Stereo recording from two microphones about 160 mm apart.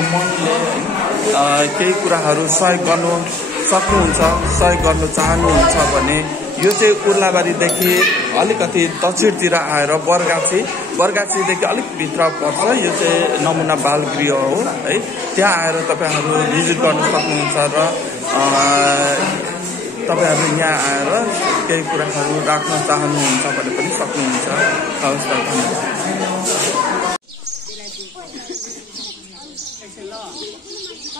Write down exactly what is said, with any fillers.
मनले केही कुराहरू सहयोग गर्नु सक्नुहुन्छ, सहयोग गर्न चाहनुहुन्छ भने यो चाहिँ उर्लाबारीदेखि अलिकति दक्षिणतिर आएर बरगाछी बरगाछीदेखि अलिक भित्र पर्छ। यो चाहिँ नमुना बाल गृह हो है। त्यहाँ आएर तपाईहरु भिजिट गर्न सक्नुहुन्छ र तपाईहरु यहाँ आएर केही कुराहरू राख्न चाहनुहुन्छ भने पनि सक्नुहुन्छ। हवस् त, धन्यवाद।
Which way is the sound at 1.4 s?
10° right (ahead or behind).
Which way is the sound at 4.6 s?
20° right (ahead or behind).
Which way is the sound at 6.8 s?
15° right (ahead or behind).